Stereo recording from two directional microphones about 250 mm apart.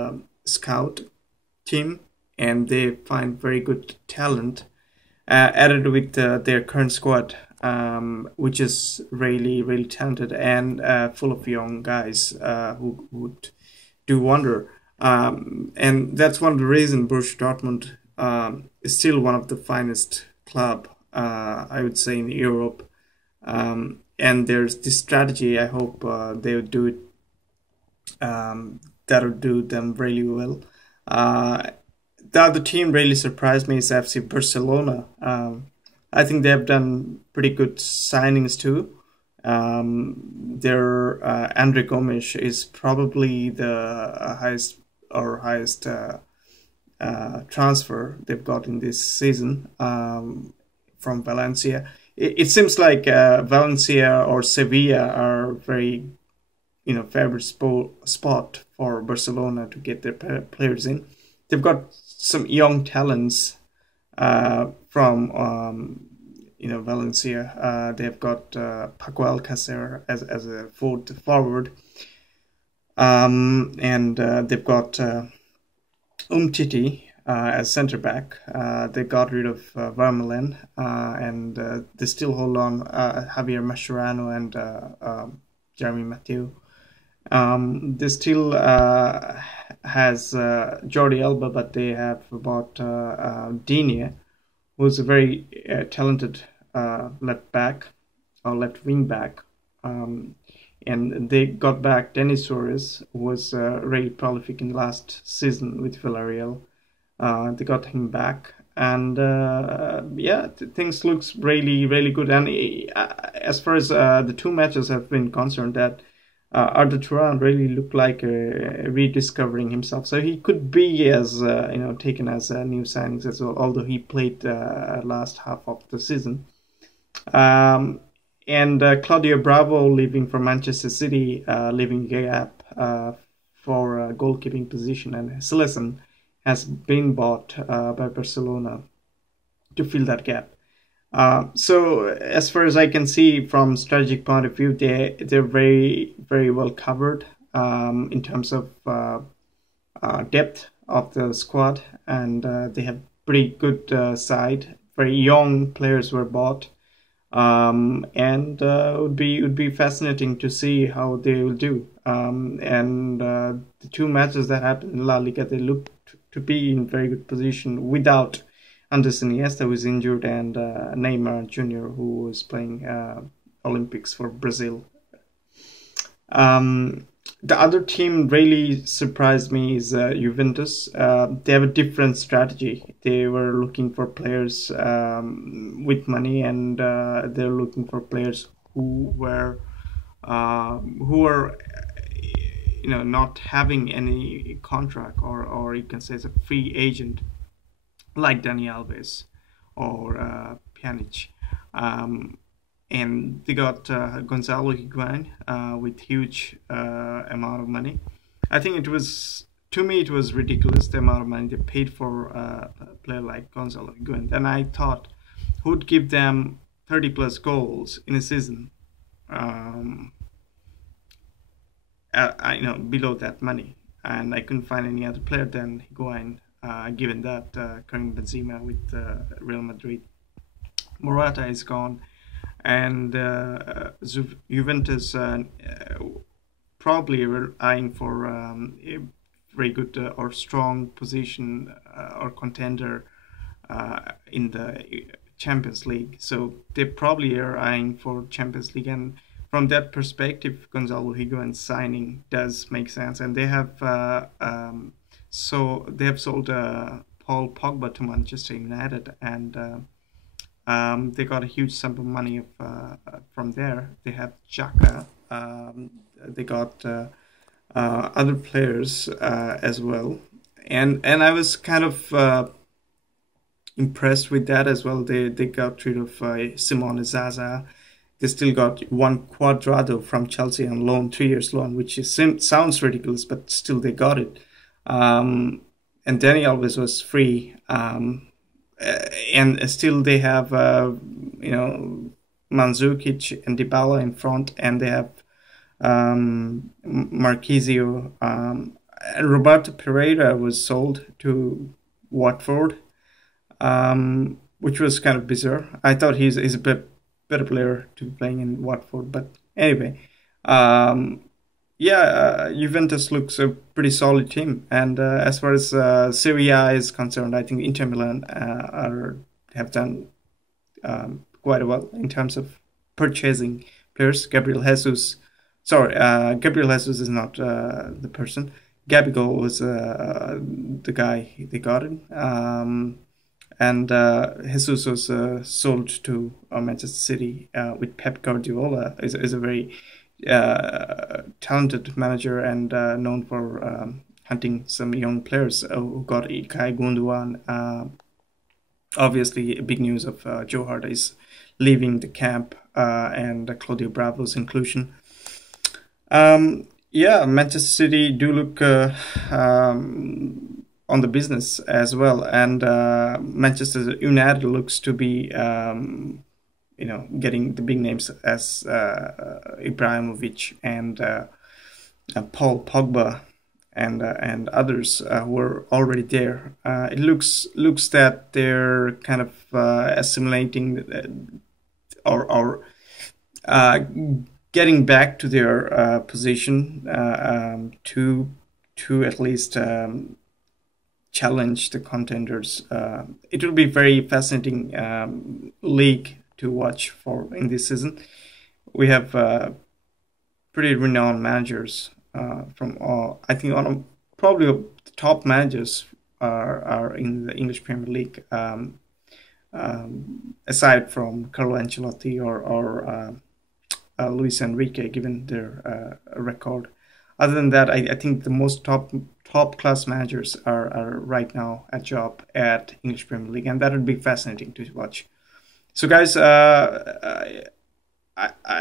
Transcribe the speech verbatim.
um, scout team, and they find very good talent uh, added with uh, their current squad, um, which is really, really talented and uh, full of young guys uh, who would do wonder. Um, and that's one of the reasons Borussia Dortmund um, is still one of the finest club, uh, I would say, in Europe. Um, and there's this strategy. I hope uh, they would do it. Um, that would do them really well. Uh, the other team really surprised me is F C Barcelona. Um, I think they have done pretty good signings too. Um, their uh, Andre Gomes is probably the highest or highest uh, uh, transfer they've got in this season um, from Valencia. It, it seems like uh, Valencia or Sevilla are very, you know, favorite spo spot for Barcelona to get their players in. They've got some young talents uh, from um, you know Valencia. Uh, they've got uh, Paco Alcácer as as a forward, um, and uh, they've got uh, Umtiti uh, as centre back. Uh, they got rid of uh, Vermaelen, uh, and uh, they still hold on uh, Javier Mascherano and uh, uh, Jeremy Mathieu. Um, they still uh, has uh, Jordi Alba, but they have bought uh, uh, Digne, who's a very uh, talented uh, left back or left wing back, um, and they got back Denis Suarez, who was uh, really prolific in the last season with Villarreal. Uh, they got him back, and uh, yeah, things looks really, really good. And uh, as far as uh, the two matches have been concerned, that Uh, Arda Turan really looked like uh, rediscovering himself, so he could be as uh, you know taken as uh, new signings as well. Although he played uh, last half of the season, um, and uh, Claudio Bravo leaving for Manchester City, uh, leaving gap uh, for a goalkeeping position, and Silesen has been bought uh, by Barcelona to fill that gap. Uh, so as far as I can see from strategic point of view, they they're very very well covered um, in terms of uh, uh, depth of the squad, and uh, they have pretty good uh, side. Very young players were bought, um, and uh, it would be would be fascinating to see how they will do. Um, and uh, the two matches that happened in La Liga, they looked to be in very good position without Andres Iniesta, who was injured, and uh, Neymar Junior, who was playing uh, Olympics for Brazil. Um, the other team really surprised me is uh, Juventus. Uh, they have a different strategy. They were looking for players um, with money, and uh, they're looking for players who were uh, who were you know not having any contract, or or you can say it's a free agent, like Dani Alves or uh, Pjanic. Um, and they got uh, Gonzalo Higuain uh, with huge uh, amount of money. I think it was, to me, it was ridiculous, the amount of money they paid for uh, a player like Gonzalo Higuain. Then I thought, who would give them thirty plus goals in a season? Um, uh, I, you know, below that money. And I couldn't find any other player than Higuain, uh, given that uh, Karim Benzema with uh, Real Madrid. Morata is gone, and uh, Ju Juventus uh, uh, probably are eyeing for um, a very good uh, or strong position uh, or contender uh, in the Champions League. So they probably are eyeing for Champions League, and from that perspective, Gonzalo Higuain's signing does make sense. And they have uh, um, so they have sold uh, Paul Pogba to Manchester United, and uh, um, they got a huge sum of money of, uh, from there. They have Xhaka. Um, they got uh, uh, other players uh, as well, and and I was kind of uh, impressed with that as well. They they got rid of uh, Simone Zaza. They still got Juan Cuadrado from Chelsea on loan, three years loan, which is sounds ridiculous, but still they got it. Um, and Dani Alves was free, um, and still they have uh, you know Mandzukic and Dybala in front, and they have um, Marquisio. Um, Roberto Pereira was sold to Watford, um, which was kind of bizarre. I thought he's he's a bit better player to be playing in Watford, but anyway, um, yeah, uh, Juventus looks a pretty solid team, and uh, as far as uh, Serie A is concerned, I think Inter Milan uh, are have done um, quite well in terms of purchasing players. Gabriel Jesus, sorry, uh, Gabriel Jesus is not uh, the person. Gabigol was uh, the guy they got it. Um, And uh, Jesus was uh, sold to uh, Manchester City uh, with Pep Guardiola. is is a very uh, talented manager and uh, known for um, hunting some young players uh, who got Ilkay Gundogan. Uh, obviously, big news of uh, Joe Hart is leaving the camp uh, and uh, Claudio Bravo's inclusion. Um, yeah, Manchester City do look Uh, um, on the business as well, and uh, Manchester United looks to be, um, you know, getting the big names as uh, Ibrahimovic and uh, uh, Paul Pogba and uh, and others uh, who are already there. Uh, it looks looks that they're kind of uh, assimilating uh, or or uh, getting back to their uh, position uh, um, to to at least. Um, challenge the contenders. Uh, it will be very fascinating um, league to watch for in this season. We have uh, pretty renowned managers uh, from all. I think on probably the top managers are are in the English Premier League. Um, um, aside from Carlo Ancelotti or or uh, uh, Luis Enrique, given their uh, record. Other than that, I, I think the most top top class managers are, are right now at job at English Premier League, and that would be fascinating to watch. So guys, uh, I, I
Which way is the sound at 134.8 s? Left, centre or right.
Centre.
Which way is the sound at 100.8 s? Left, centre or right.
Centre.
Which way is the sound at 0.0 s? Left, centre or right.
Centre.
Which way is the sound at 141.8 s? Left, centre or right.
Centre.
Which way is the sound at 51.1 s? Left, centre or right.
Centre.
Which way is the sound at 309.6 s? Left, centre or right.
Centre.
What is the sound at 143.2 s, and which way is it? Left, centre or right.
Speech, centre.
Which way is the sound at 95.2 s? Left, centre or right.
Centre.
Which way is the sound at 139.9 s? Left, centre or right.
Centre.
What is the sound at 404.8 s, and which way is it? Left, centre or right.
Speech, centre.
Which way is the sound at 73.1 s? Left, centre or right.
Centre.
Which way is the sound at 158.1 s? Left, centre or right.
Centre.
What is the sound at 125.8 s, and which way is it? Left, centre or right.
Speech, centre.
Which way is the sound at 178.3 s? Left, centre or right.
Centre.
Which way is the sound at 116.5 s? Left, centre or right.
Centre.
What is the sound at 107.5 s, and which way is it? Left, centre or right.
Speech, centre.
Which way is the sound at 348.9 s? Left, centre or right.
Centre.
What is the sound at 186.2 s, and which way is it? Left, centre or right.
Speech, centre.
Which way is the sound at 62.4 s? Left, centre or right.
Centre.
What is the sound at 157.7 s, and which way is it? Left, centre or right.
Speech, centre.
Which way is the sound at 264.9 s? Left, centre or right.
Centre.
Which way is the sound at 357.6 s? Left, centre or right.
Centre.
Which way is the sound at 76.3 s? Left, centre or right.
Centre.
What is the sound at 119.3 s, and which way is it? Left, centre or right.
Speech, centre.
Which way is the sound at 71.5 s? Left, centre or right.
Centre.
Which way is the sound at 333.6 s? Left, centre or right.
Centre.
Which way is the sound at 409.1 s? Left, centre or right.
Centre.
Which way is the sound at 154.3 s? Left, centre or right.
Centre.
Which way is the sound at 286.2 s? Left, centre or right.
Centre.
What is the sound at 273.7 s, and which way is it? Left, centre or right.
Speech, centre.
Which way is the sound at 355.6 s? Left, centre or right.
Centre.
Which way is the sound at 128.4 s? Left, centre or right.
Centre.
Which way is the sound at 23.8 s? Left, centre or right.
Centre.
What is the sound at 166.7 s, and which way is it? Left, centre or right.
Speech, centre.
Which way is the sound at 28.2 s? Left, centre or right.
Centre.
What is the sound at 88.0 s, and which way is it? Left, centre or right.
Speech, centre.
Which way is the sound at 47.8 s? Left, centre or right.
Centre.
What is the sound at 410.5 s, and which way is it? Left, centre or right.
Speech, centre.